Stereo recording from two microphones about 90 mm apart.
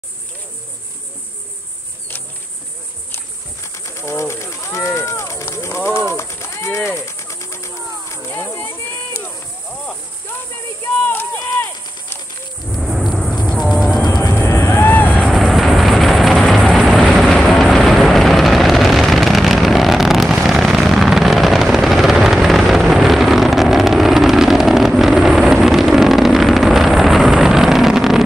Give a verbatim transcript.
Oh shit! Oh shit! Yeah, baby! Go, baby, go! Yes!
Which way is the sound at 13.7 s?
Centre (ahead or behind).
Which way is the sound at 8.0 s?
30° left (ahead or behind).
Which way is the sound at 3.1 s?
30° left (ahead or behind).